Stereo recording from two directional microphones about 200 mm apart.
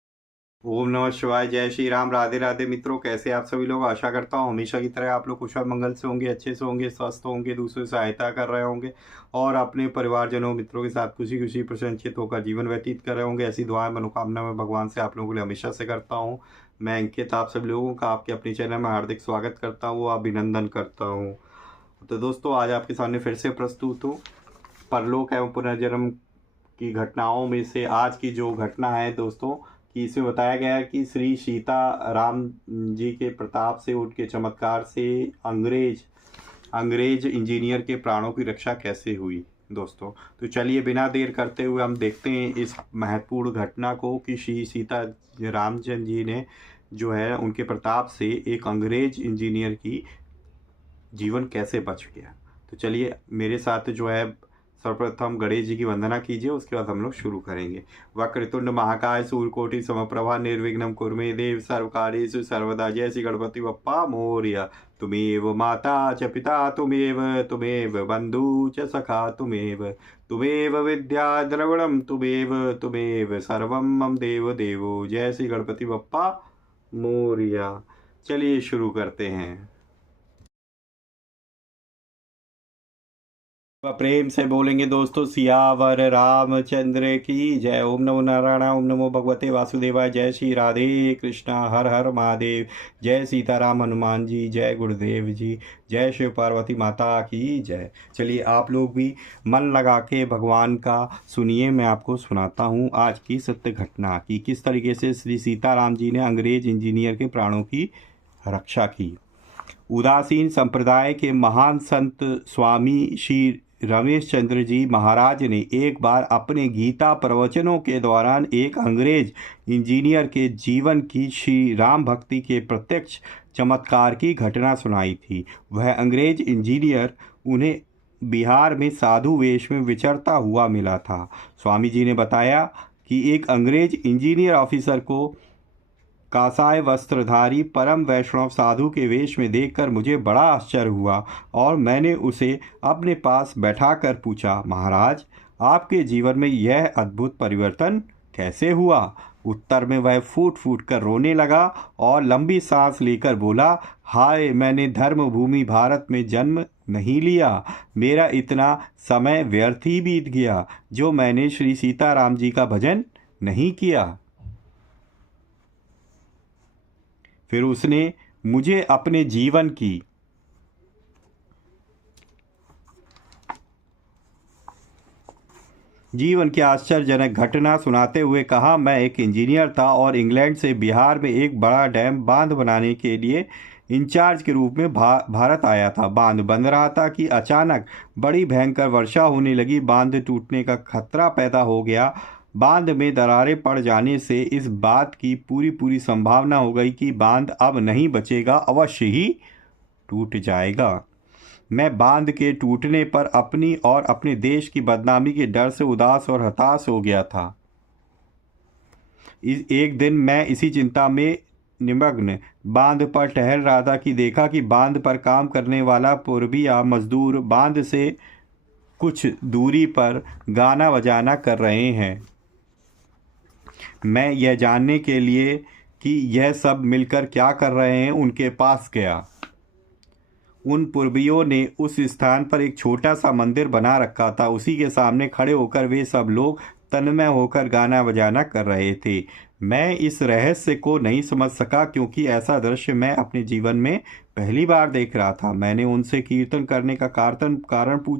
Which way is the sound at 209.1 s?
40° right (ahead or behind).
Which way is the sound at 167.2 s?
35° right (ahead or behind).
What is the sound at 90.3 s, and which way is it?
Speech, 35° right (ahead or behind).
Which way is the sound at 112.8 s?
35° right (ahead or behind).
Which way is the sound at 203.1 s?
40° right (ahead or behind).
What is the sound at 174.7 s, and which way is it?
Writing, 10° right (ahead or behind).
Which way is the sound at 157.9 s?
35° right (ahead or behind).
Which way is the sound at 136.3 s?
35° right (ahead or behind).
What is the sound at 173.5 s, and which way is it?
Chopping, 10° right (ahead or behind).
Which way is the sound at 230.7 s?
45° right (ahead or behind).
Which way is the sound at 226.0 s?
40° right (ahead or behind).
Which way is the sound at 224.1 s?
45° right (ahead or behind).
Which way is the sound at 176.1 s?
40° right (ahead or behind).